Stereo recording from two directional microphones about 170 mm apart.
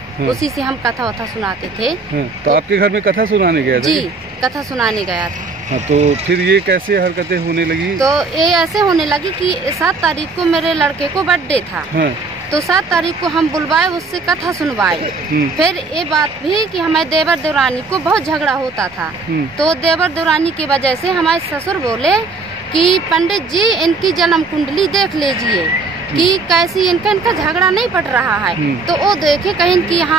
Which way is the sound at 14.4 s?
20° right (ahead or behind).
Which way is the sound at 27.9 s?
15° right (ahead or behind).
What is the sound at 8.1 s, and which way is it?
A woman's voice, centre (ahead or behind).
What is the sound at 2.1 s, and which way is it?
Speech, 60° right (ahead or behind).